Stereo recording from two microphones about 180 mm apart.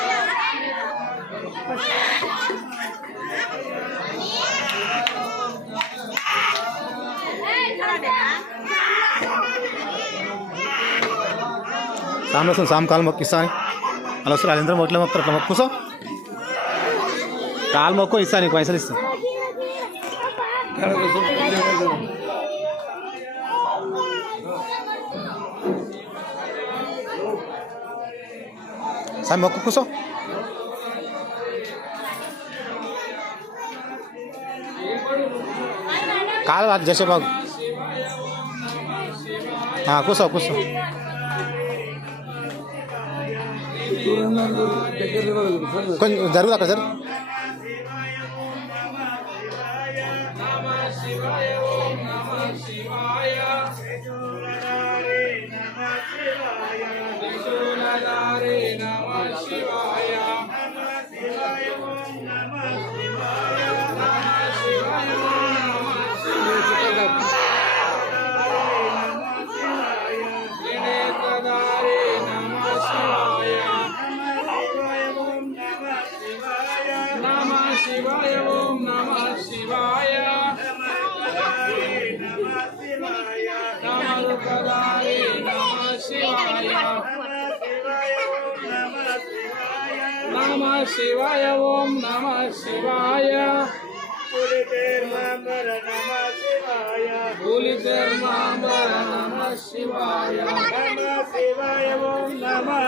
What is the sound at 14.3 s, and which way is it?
Speech, 5° right (ahead or behind).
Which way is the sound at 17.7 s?
15° right (ahead or behind).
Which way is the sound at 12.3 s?
10° left (ahead or behind).